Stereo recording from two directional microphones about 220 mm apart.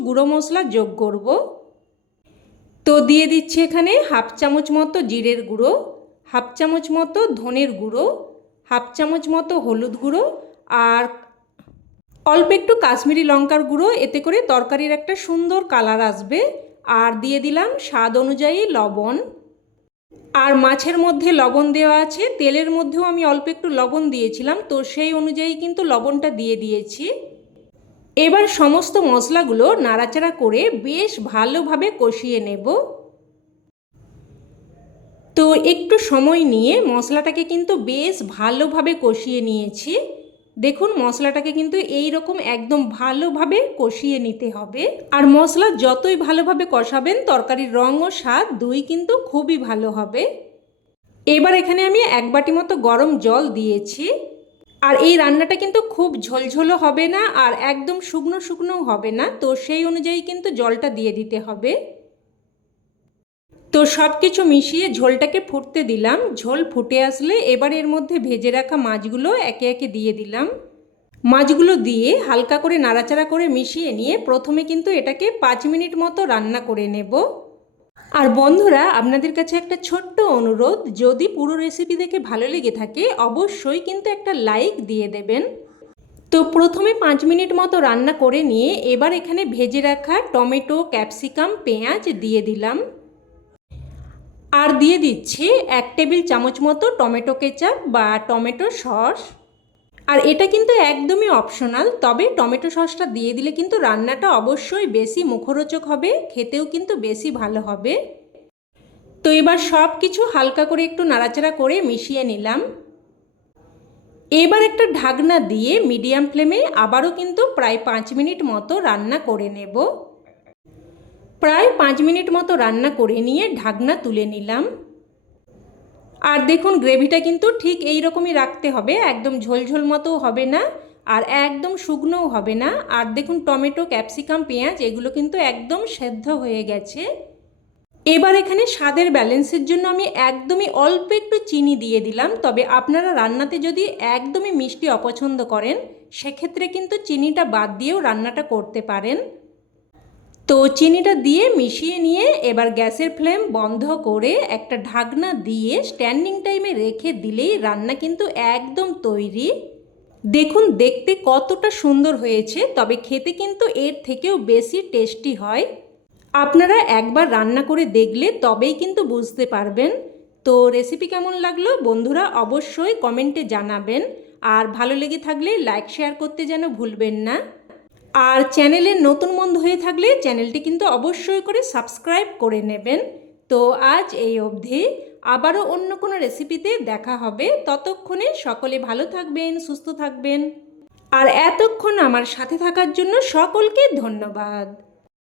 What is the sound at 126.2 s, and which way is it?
A woman's voice, 50° left (ahead or behind).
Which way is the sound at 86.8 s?
45° left (ahead or behind).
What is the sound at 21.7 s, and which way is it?
Speech, 50° left (ahead or behind).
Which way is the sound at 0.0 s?
45° left (ahead or behind).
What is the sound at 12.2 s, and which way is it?
A woman's voice, 45° left (ahead or behind).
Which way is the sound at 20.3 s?
50° left (ahead or behind).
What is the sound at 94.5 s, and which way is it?
A woman's voice, 45° left (ahead or behind).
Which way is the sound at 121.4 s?
45° left (ahead or behind).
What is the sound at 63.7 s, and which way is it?
A woman's voice, 45° left (ahead or behind).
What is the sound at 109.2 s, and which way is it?
A woman's voice, 45° left (ahead or behind).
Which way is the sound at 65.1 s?
50° left (ahead or behind).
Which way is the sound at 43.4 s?
45° left (ahead or behind).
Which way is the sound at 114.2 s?
50° left (ahead or behind).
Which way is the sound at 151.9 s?
45° left (ahead or behind).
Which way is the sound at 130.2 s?
50° left (ahead or behind).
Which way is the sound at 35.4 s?
45° left (ahead or behind).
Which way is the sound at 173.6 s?
50° left (ahead or behind).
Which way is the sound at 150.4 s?
45° left (ahead or behind).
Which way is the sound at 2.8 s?
45° left (ahead or behind).